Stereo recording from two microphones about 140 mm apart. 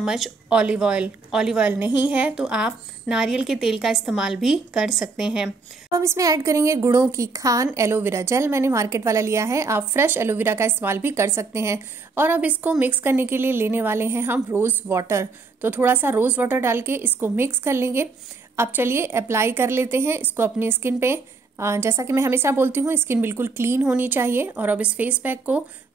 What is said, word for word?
चम्मच olive oil. Olive oil नहीं है तो आप नारियल के तेल का इस्तेमाल भी कर सकते हैं। अब हम इसमें ऐड करेंगे गुड़ों की खान, एलोवेरा जेल मैंने मार्केट वाला लिया है, आप फ्रेश एलोवेरा का इस्तेमाल भी कर सकते हैं। और अब इसको मिक्स करने के लिए लेने वाले हैं हम रोज वाटर। तो थोड़ा सा रोज वाटर डाल के इसको मिक्स कर लेंगे। अब चलिए अप्लाई कर लेते हैं इसको अपनी स्किन पे। जैसा कि मैं हमेशा बोलती हूँ, स्किन बिल्कुल क्लीन होनी चाहिए। और अब इस फेस पैक को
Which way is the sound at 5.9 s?
25° right (ahead or behind).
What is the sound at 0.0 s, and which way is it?
A woman's voice, 5° right (ahead or behind).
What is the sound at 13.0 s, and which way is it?
A woman's voice, 15° right (ahead or behind).